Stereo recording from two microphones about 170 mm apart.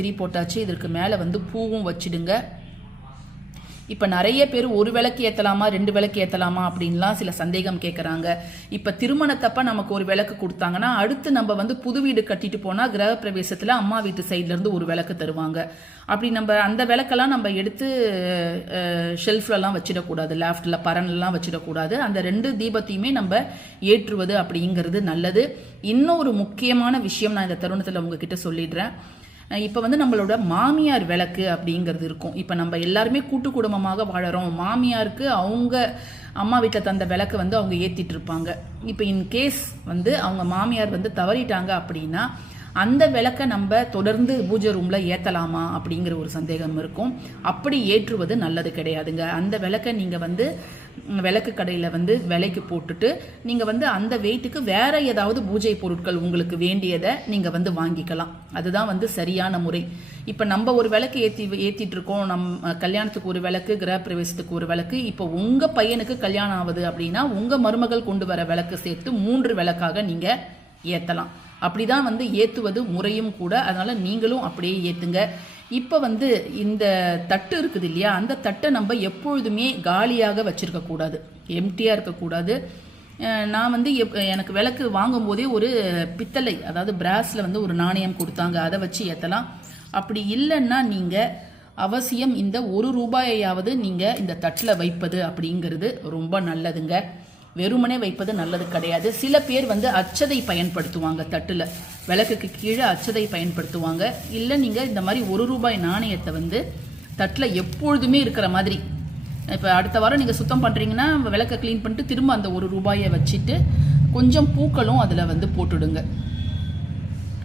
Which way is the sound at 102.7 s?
5° right (ahead or behind).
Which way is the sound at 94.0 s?
5° right (ahead or behind).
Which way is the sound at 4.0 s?
10° right (ahead or behind).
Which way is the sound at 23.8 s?
5° right (ahead or behind).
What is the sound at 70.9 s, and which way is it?
A woman's voice, 5° right (ahead or behind).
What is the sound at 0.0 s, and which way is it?
A woman's voice, 5° right (ahead or behind).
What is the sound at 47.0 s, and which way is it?
A woman's voice, 5° right (ahead or behind).